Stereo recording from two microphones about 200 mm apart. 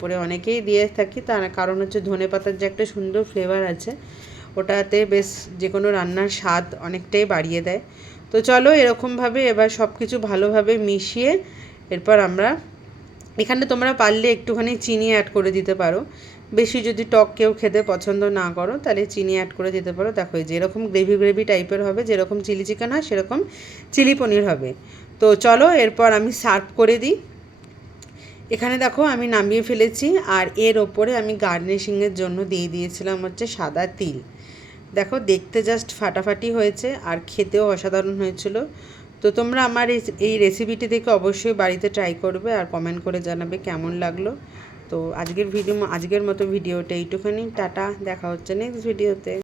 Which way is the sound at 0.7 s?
5° left (ahead or behind).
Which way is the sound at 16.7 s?
Centre (ahead or behind).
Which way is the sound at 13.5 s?
Centre (ahead or behind).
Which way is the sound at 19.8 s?
Centre (ahead or behind).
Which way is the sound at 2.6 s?
20° left (ahead or behind).